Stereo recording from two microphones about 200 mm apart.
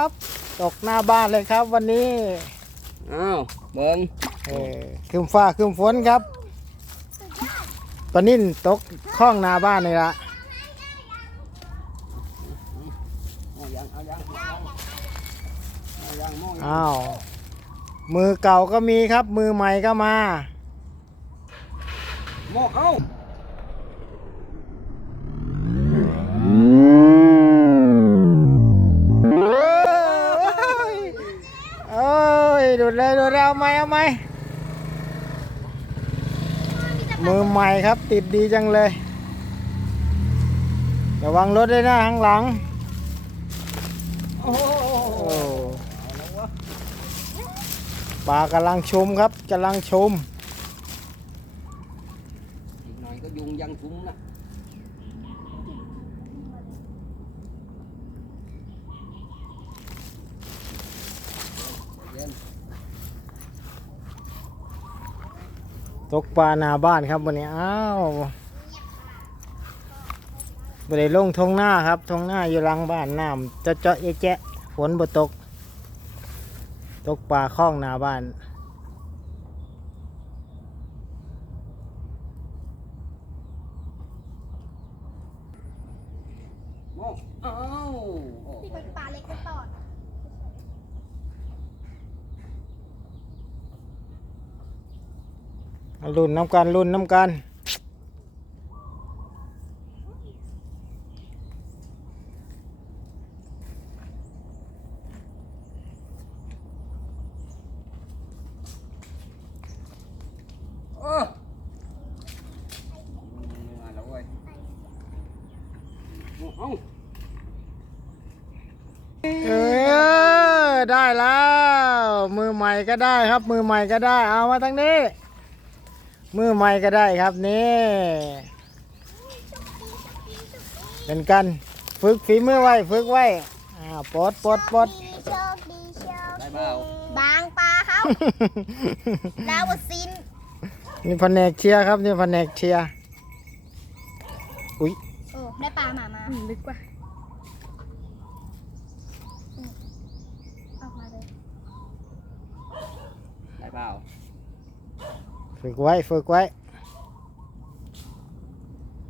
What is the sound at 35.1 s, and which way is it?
Vehicle, 20° left (ahead or behind).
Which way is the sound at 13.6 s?
30° left (ahead or behind).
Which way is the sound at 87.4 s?
25° left (ahead or behind).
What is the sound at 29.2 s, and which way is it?
Music, 5° right (ahead or behind).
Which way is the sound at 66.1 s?
5° left (ahead or behind).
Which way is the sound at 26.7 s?
15° right (ahead or behind).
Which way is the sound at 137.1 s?
20° left (ahead or behind).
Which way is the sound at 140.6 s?
5° left (ahead or behind).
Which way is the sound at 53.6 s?
40° left (ahead or behind).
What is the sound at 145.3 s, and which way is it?
Music, 25° left (ahead or behind).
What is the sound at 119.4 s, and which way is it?
Speech, 5° left (ahead or behind).